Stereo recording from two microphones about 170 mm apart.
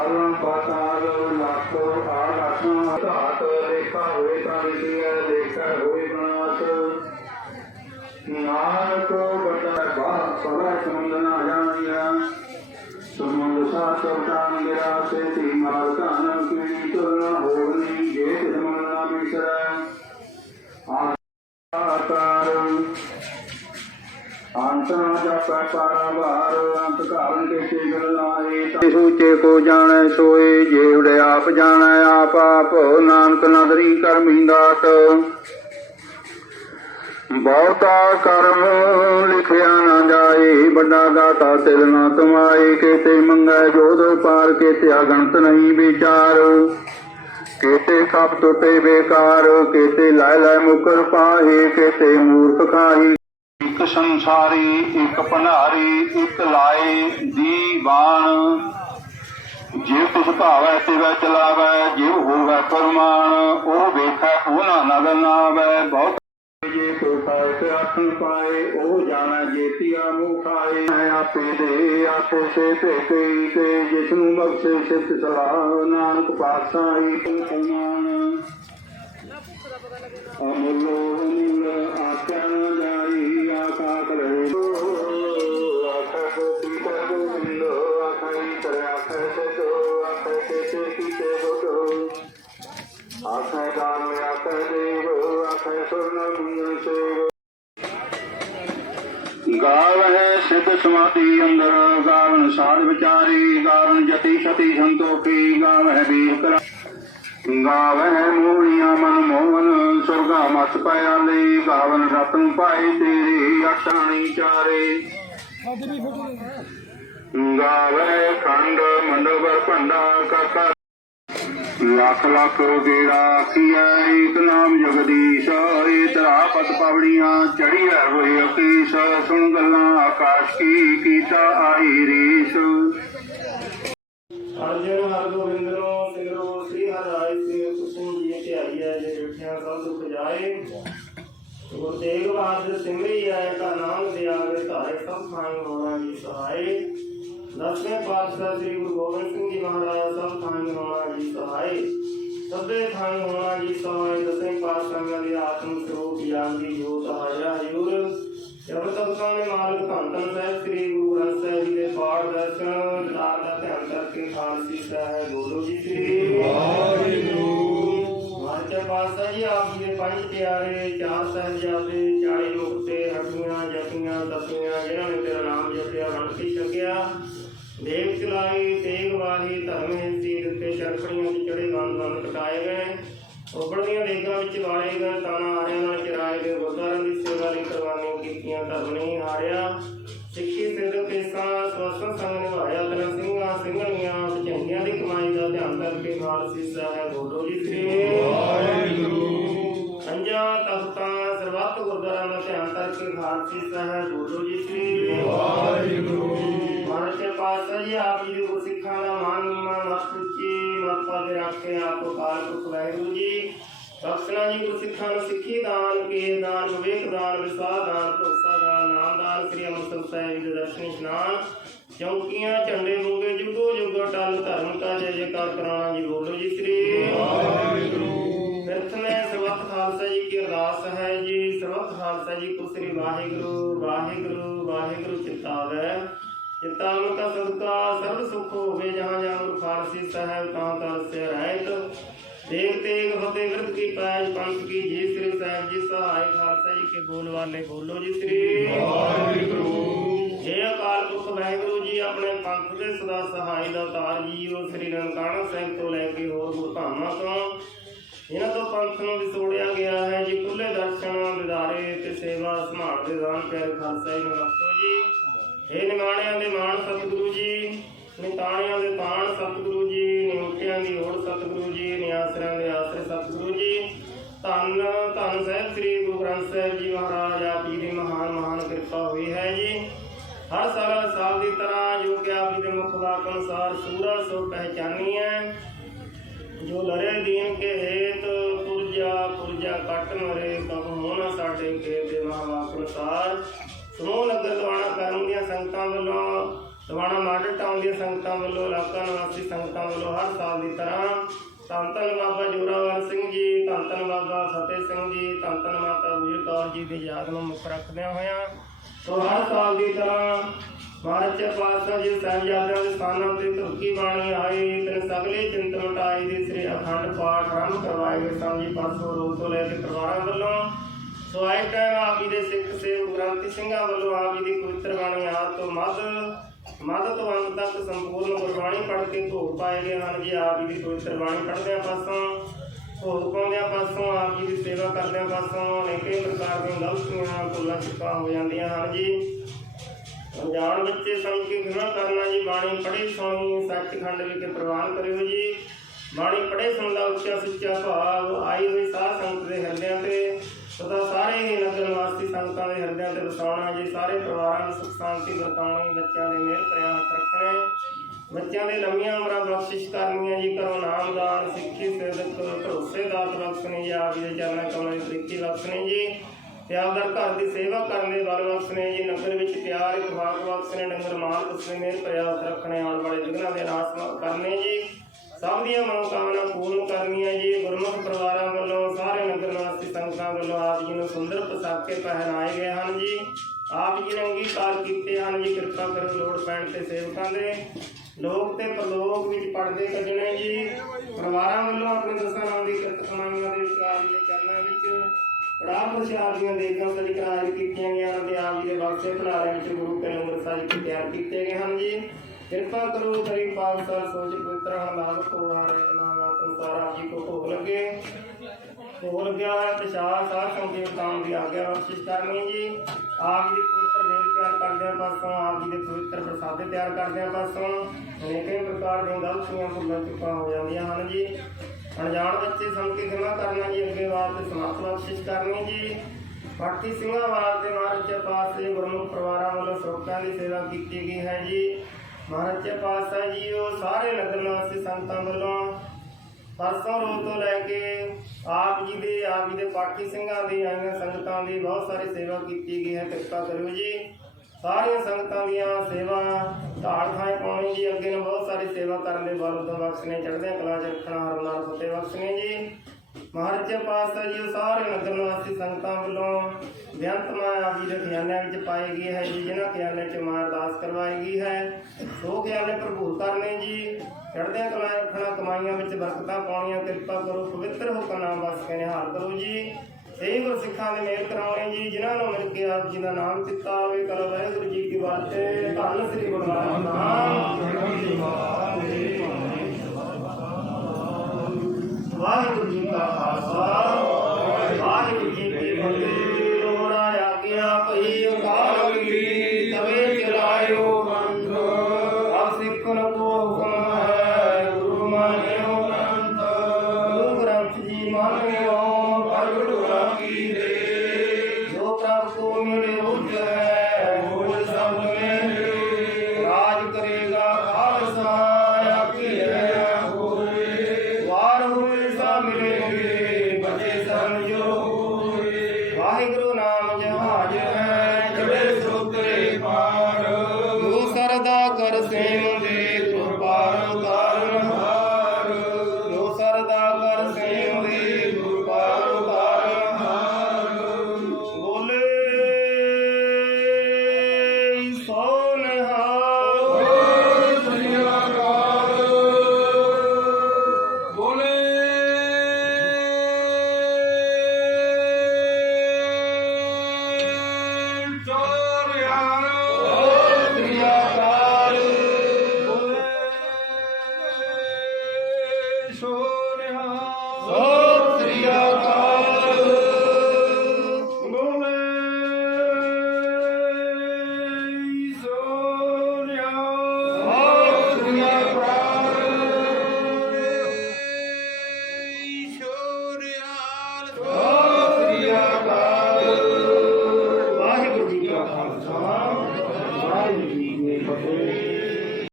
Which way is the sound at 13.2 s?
Centre (ahead or behind).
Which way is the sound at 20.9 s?
Centre (ahead or behind).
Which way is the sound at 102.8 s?
40° right (ahead or behind).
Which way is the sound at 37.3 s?
20° left (ahead or behind).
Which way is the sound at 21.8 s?
20° right (ahead or behind).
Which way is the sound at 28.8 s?
20° left (ahead or behind).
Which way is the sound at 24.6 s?
Centre (ahead or behind).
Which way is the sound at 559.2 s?
70° left (ahead or behind).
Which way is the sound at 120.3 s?
20° right (ahead or behind).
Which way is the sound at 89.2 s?
Centre (ahead or behind).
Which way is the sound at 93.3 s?
Centre (ahead or behind).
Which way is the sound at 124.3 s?
45° right (ahead or behind).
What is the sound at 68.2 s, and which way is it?
Speech, 30° left (ahead or behind).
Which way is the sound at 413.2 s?
20° left (ahead or behind).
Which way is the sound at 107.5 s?
Centre (ahead or behind).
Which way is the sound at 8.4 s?
20° right (ahead or behind).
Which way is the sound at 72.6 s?
20° left (ahead or behind).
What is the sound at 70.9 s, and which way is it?
Music, 20° left (ahead or behind).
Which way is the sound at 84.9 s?
Centre (ahead or behind).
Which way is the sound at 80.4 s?
50° left (ahead or behind).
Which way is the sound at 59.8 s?
20° left (ahead or behind).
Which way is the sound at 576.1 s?
20° left (ahead or behind).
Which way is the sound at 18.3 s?
Centre (ahead or behind).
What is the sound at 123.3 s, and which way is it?
Speech, 65° right (ahead or behind).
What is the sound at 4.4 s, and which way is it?
Music, centre (ahead or behind).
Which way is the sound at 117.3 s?
20° right (ahead or behind).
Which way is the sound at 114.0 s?
20° right (ahead or behind).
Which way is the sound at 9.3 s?
Centre (ahead or behind).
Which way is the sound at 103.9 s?
60° right (ahead or behind).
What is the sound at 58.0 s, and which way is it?
Speech, 20° left (ahead or behind).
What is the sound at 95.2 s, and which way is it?
Synthetic singing, centre (ahead or behind).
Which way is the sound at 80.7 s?
40° left (ahead or behind).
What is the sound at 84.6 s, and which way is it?
Music, 20° left (ahead or behind).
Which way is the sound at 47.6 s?
20° left (ahead or behind).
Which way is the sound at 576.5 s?
Centre (ahead or behind).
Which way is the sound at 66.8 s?
40° left (ahead or behind).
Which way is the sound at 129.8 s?
60° right (ahead or behind).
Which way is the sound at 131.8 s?
60° right (ahead or behind).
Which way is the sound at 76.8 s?
35° left (ahead or behind).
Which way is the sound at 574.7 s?
Centre (ahead or behind).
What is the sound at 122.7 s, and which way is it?
Speech, 50° right (ahead or behind).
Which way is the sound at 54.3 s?
20° left (ahead or behind).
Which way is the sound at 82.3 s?
40° left (ahead or behind).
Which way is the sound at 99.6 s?
40° right (ahead or behind).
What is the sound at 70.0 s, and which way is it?
Mantra, 40° left (ahead or behind).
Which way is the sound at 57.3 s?
20° left (ahead or behind).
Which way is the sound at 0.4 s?
Centre (ahead or behind).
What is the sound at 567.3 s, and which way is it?
Music, 70° left (ahead or behind).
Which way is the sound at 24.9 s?
20° right (ahead or behind).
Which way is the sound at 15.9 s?
Centre (ahead or behind).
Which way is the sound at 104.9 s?
40° right (ahead or behind).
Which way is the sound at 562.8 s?
20° left (ahead or behind).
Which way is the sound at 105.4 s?
45° right (ahead or behind).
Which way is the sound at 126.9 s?
70° right (ahead or behind).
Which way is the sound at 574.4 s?
20° left (ahead or behind).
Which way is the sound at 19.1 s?
Centre (ahead or behind).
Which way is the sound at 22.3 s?
Centre (ahead or behind).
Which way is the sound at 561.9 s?
Centre (ahead or behind).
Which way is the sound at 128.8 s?
75° right (ahead or behind).